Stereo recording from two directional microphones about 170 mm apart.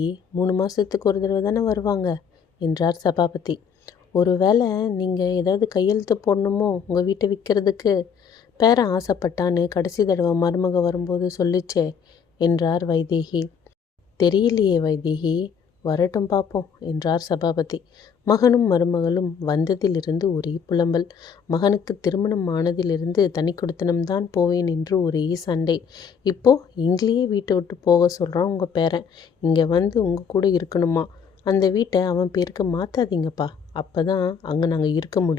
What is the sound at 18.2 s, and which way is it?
Speech, 20° left (ahead or behind).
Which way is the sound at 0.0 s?
20° left (ahead or behind).